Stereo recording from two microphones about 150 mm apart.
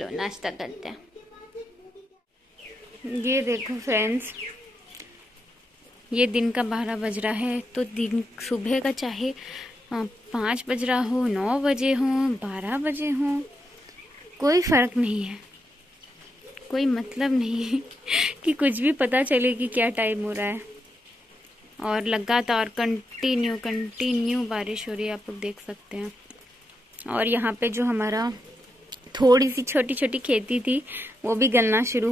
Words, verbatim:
तो नाश्ता करते हैं। ये देखो फ्रेंड्स, ये दिन का बारह बज रहा है, तो दिन सुबह का चाहे पाँच बज रहा हो, नौ बजे हो, बारह बजे हो, कोई फ़र्क नहीं है, कोई मतलब नहीं है कि कुछ भी पता चले कि क्या टाइम हो रहा है। और लगातार कंटिन्यू कंटिन्यू बारिश हो रही है, आप लोग देख सकते हैं। और यहाँ पे जो हमारा थोड़ी सी छोटी छोटी खेती थी वो भी गलना शुरू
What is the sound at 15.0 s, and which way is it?
A woman's voice, 5° right (ahead or behind).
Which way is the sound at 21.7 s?
5° right (ahead or behind).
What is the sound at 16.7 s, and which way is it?
Speech, centre (ahead or behind).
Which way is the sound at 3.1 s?
15° right (ahead or behind).